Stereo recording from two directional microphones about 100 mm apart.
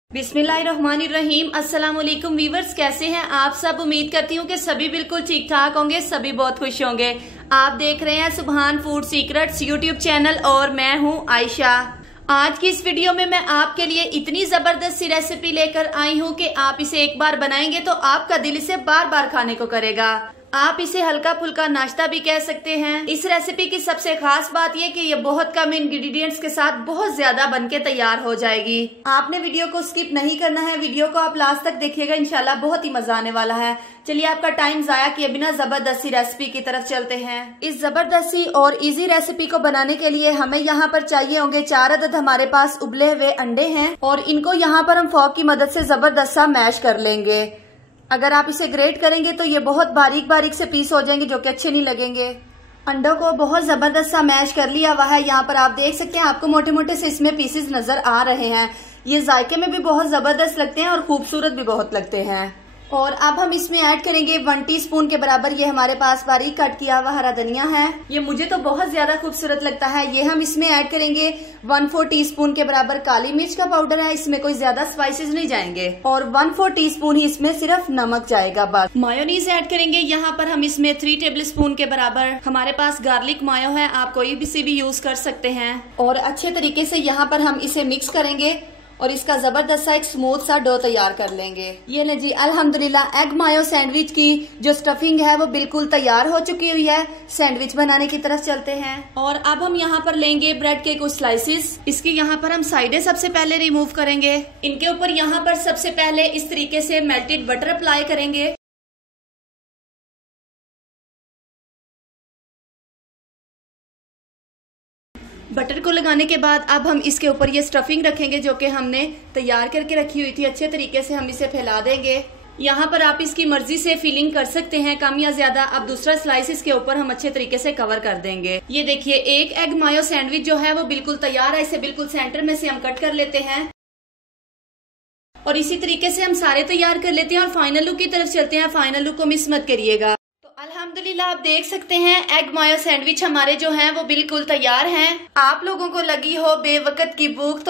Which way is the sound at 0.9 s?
Centre (ahead or behind).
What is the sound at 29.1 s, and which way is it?
A woman's voice, 25° left (ahead or behind).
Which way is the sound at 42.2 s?
40° left (ahead or behind).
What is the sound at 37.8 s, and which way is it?
A woman's voice, 40° left (ahead or behind).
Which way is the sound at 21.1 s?
10° left (ahead or behind).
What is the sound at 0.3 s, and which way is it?
A woman's voice, 15° left (ahead or behind).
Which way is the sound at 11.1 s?
10° left (ahead or behind).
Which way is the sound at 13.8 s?
Centre (ahead or behind).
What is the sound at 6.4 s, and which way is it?
A woman's voice, 5° left (ahead or behind).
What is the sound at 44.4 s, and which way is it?
A woman's voice, 35° left (ahead or behind).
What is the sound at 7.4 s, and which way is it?
A woman's voice, 15° right (ahead or behind).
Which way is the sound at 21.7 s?
Centre (ahead or behind).